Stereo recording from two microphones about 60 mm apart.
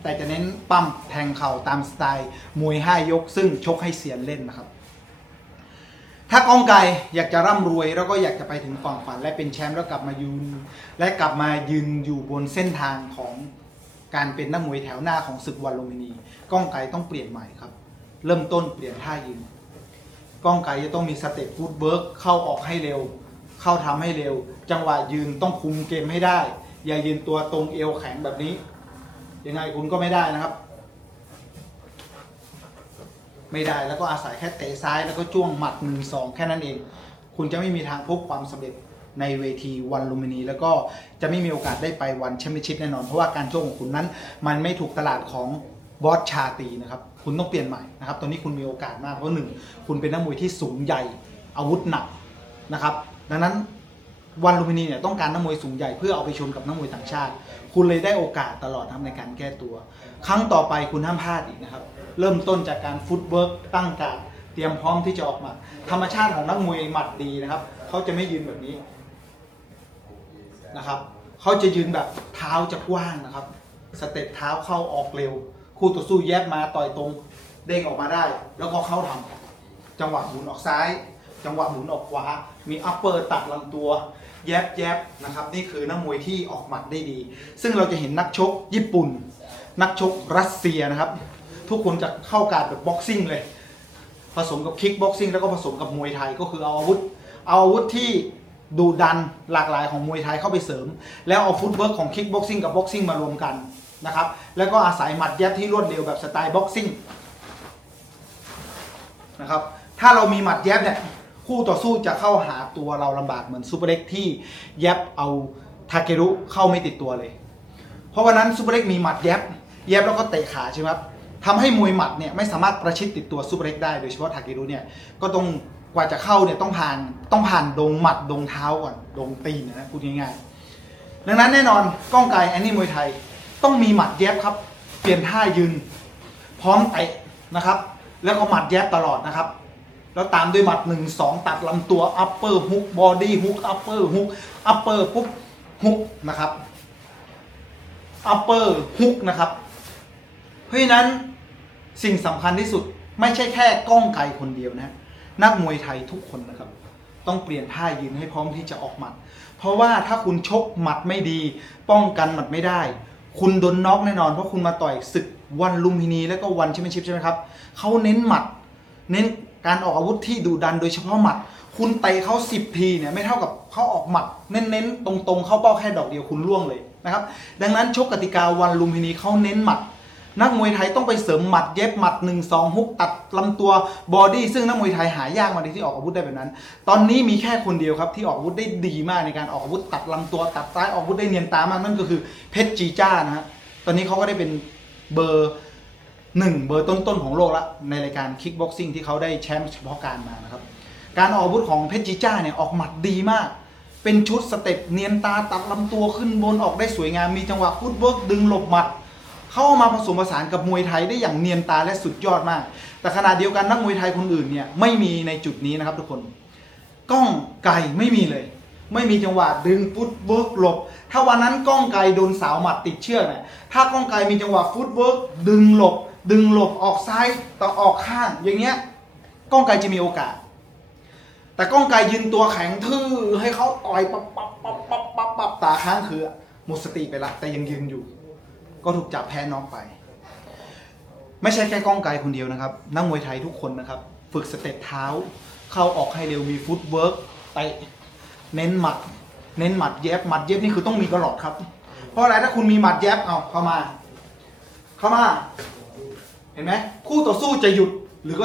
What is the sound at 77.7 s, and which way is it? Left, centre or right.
A man's voice, centre.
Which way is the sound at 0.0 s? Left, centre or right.
Centre.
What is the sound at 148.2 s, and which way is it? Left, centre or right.
Speech, centre.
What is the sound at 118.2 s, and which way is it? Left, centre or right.
Speech, centre.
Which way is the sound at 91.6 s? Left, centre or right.
Centre.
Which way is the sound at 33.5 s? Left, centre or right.
Centre.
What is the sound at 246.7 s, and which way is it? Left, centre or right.
Speech, left.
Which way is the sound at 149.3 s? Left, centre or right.
Centre.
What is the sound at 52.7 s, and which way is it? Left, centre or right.
A man's voice, left.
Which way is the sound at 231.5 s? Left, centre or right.
Centre.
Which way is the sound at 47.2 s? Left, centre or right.
Centre.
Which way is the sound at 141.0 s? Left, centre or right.
Centre.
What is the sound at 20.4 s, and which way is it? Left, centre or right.
A man's voice, centre.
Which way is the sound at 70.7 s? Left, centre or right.
Centre.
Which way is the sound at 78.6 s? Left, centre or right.
Centre.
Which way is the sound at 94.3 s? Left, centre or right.
Centre.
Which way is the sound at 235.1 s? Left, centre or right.
Centre.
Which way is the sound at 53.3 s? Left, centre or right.
Centre.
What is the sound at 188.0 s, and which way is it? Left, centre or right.
A man's voice, centre.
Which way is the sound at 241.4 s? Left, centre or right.
Centre.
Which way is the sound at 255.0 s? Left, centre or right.
Centre.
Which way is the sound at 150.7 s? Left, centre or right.
Centre.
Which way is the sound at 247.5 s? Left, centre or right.
Centre.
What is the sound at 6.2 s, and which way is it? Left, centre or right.
A man's voice, centre.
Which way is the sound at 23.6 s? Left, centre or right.
Centre.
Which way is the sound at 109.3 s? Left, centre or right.
Centre.